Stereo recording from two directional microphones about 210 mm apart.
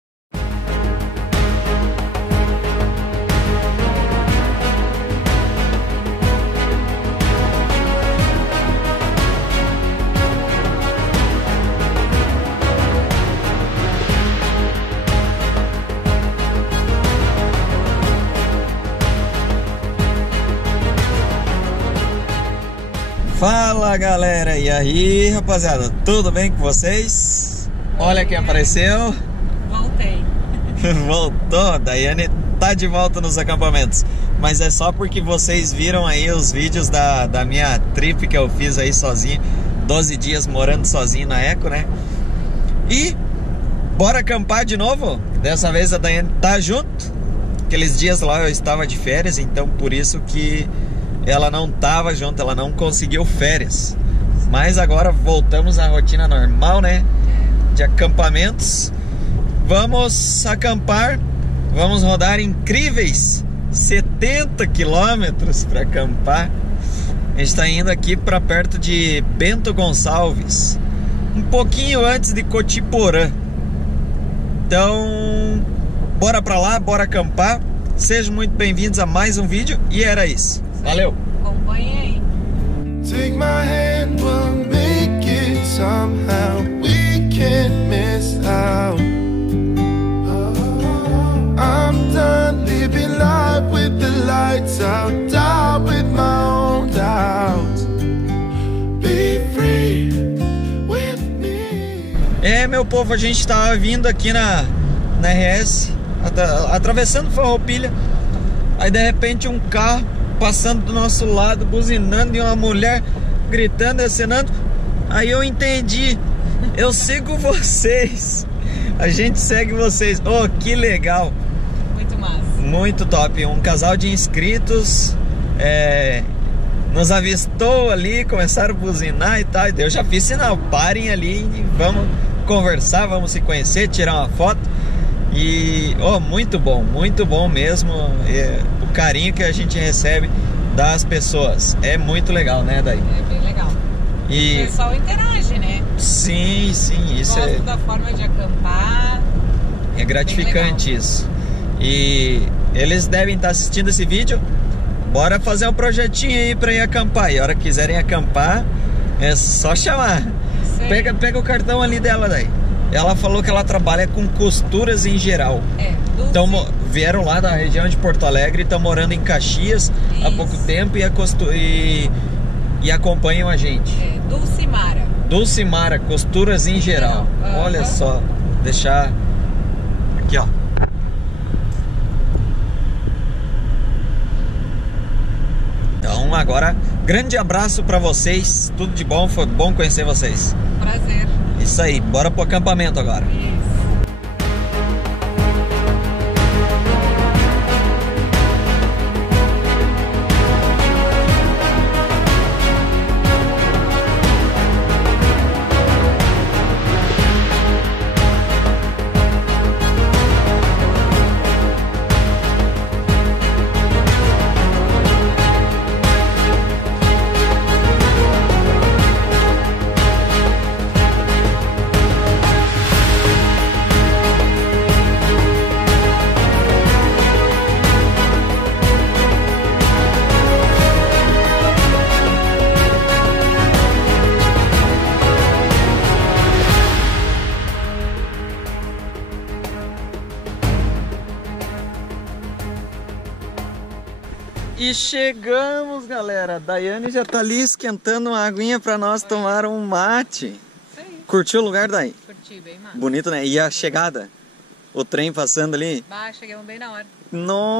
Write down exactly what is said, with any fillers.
Fala galera, e aí rapaziada, tudo bem com vocês? Olha quem apareceu. Voltei. Voltou, Daiane tá de volta nos acampamentos. Mas é só porque vocês viram aí os vídeos da, da minha trip que eu fiz aí sozinho, doze dias morando sozinho na Eco, né? E bora acampar de novo. Dessa vez a Daiane tá junto. Aqueles dias lá eu estava de férias, então por isso que ela não estava junto, ela não conseguiu férias. Mas agora voltamos à rotina normal, né? De acampamentos. Vamos acampar, vamos rodar incríveis setenta quilômetros para acampar. A gente está indo aqui para perto de Bento Gonçalves, um pouquinho antes de Cotiporã. Então, bora para lá, bora acampar. Sejam muito bem-vindos a mais um vídeo e era isso. Valeu! Acompanhe aí! Take my hand, we'll make it somehow. We can't miss out. I'm done living life with the lights out, die with my own doubts. Be free with me. É, meu povo, a gente tava vindo aqui na, na R S, atravessando Farroupilha. Aí de repente um carro passando do nosso lado, buzinando, e uma mulher gritando, acenando. Aí eu entendi, eu sigo vocês, a gente segue vocês. Oh, que legal! Muito massa, muito top. Um casal de inscritos é, nos avistou ali, começaram a buzinar e tal. Eu já fiz sinal, parem ali e vamos conversar, vamos se conhecer, tirar uma foto. E oh, muito bom, muito bom mesmo. É, o carinho que a gente recebe das pessoas é muito legal, né, Daí? É bem legal. E o pessoal interage, né? Sim, sim, isso é. Gosto da forma de acampar. É gratificante isso. E eles devem estar assistindo esse vídeo. Bora fazer um projetinho aí pra ir acampar. E a hora que quiserem acampar, é só chamar. Pega, pega o cartão ali dela, Daí. Ela falou que ela trabalha com costuras em geral. É, então vieram lá da região de Porto Alegre, estão morando em Caxias Isso. há pouco tempo e, a costu e, e acompanham a gente. É, Dulcimara. Dulcimara, costuras em geral. Uhum. Olha só, deixar aqui, ó. Então agora, grande abraço pra vocês, tudo de bom, foi bom conhecer vocês. Prazer. Isso aí, bora pro acampamento agora. Isso. E chegamos, galera. A Daiane já tá ali esquentando uma aguinha pra nós tomar um mate. Sim. Curtiu o lugar, Dai? Curti, bem massa. Bonito, né? E a chegada? O trem passando ali? Bah, chegamos bem na hora. Nossa.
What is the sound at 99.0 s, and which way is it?
Music, centre (ahead or behind).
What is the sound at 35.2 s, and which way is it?
Speech, centre (ahead or behind).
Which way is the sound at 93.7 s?
Centre (ahead or behind).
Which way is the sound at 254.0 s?
35° right (ahead or behind).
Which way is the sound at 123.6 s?
50° right (ahead or behind).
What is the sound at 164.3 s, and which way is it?
Speech, 5° left (ahead or behind).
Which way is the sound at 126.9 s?
50° right (ahead or behind).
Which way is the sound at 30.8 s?
Centre (ahead or behind).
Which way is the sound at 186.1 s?
Centre (ahead or behind).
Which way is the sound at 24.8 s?
25° right (ahead or behind).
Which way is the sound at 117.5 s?
50° right (ahead or behind).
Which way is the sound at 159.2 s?
Centre (ahead or behind).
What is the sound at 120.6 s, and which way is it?
Speech, 50° right (ahead or behind).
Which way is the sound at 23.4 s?
Centre (ahead or behind).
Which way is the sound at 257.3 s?
25° right (ahead or behind).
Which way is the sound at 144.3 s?
Centre (ahead or behind).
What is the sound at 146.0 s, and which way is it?
Speech, centre (ahead or behind).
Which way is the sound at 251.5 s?
30° right (ahead or behind).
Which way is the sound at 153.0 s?
20° left (ahead or behind).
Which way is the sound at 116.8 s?
50° right (ahead or behind).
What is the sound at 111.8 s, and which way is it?
Speech, 25° left (ahead or behind).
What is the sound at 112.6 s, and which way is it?
Speech, centre (ahead or behind).